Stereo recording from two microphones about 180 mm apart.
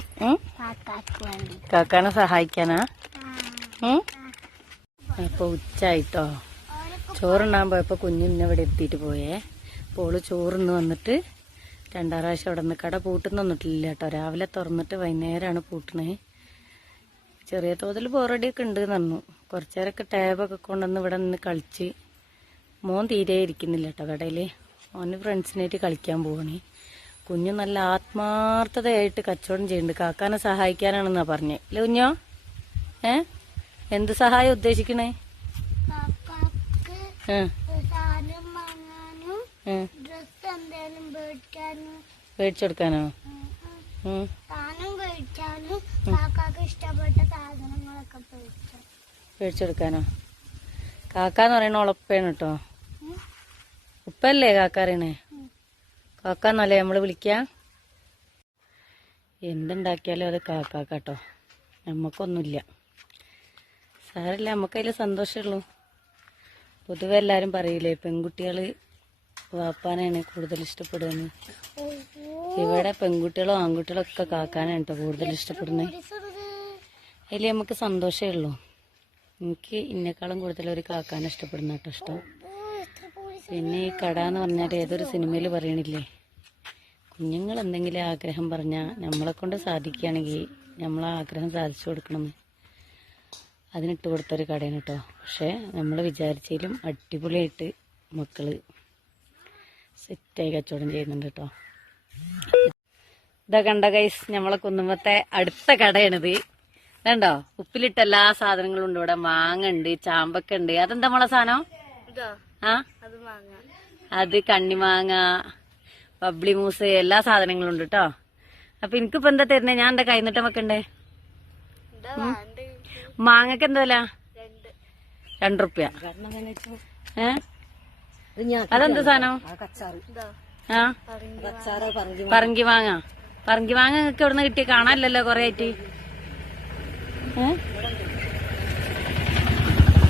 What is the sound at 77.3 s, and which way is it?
Speech, centre (ahead or behind).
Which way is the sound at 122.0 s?
Centre (ahead or behind).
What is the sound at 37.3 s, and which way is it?
Speech, centre (ahead or behind).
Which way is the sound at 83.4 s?
5° right (ahead or behind).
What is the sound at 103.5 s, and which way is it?
A woman's voice, centre (ahead or behind).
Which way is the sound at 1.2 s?
Centre (ahead or behind).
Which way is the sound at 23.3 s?
Centre (ahead or behind).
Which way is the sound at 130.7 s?
Centre (ahead or behind).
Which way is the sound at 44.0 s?
Centre (ahead or behind).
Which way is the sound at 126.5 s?
45° left (ahead or behind).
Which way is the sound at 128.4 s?
20° left (ahead or behind).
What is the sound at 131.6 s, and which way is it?
A woman's voice, 30° left (ahead or behind).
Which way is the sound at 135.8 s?
55° left (ahead or behind).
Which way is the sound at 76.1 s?
15° right (ahead or behind).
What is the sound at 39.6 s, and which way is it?
Speech, centre (ahead or behind).